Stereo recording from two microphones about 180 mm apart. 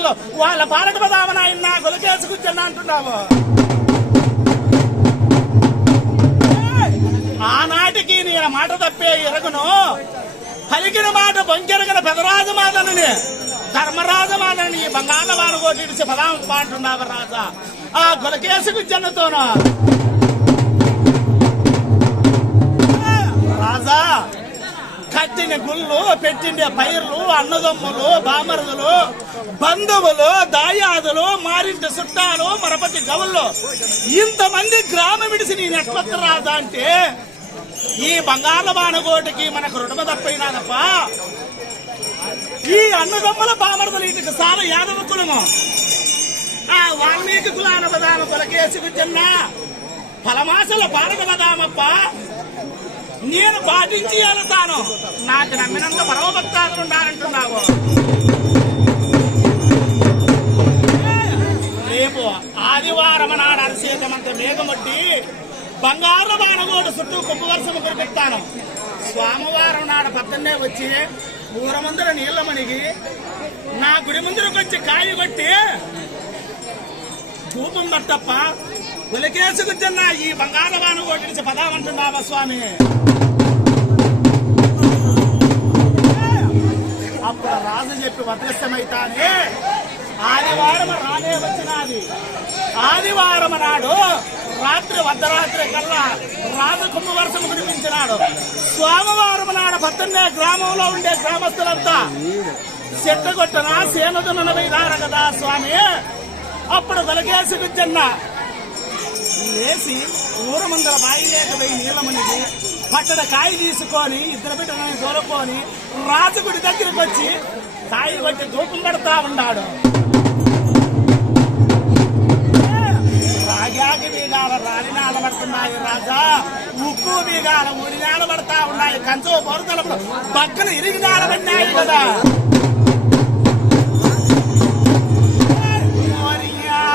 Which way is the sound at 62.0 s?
30° left (ahead or behind).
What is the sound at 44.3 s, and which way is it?
A woman's voice, 30° left (ahead or behind).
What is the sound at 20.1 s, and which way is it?
Music, centre (ahead or behind).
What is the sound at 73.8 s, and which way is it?
A woman's voice, 90° left.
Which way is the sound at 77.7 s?
90° left.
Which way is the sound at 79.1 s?
70° left (ahead or behind).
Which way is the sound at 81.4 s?
40° left (ahead or behind).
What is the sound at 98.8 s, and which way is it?
Speech, 10° left (ahead or behind).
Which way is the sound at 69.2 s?
55° left (ahead or behind).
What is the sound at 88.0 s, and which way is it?
Speech, 10° left (ahead or behind).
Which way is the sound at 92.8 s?
10° left (ahead or behind).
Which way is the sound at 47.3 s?
90° left.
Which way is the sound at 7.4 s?
5° left (ahead or behind).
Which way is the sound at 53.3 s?
40° left (ahead or behind).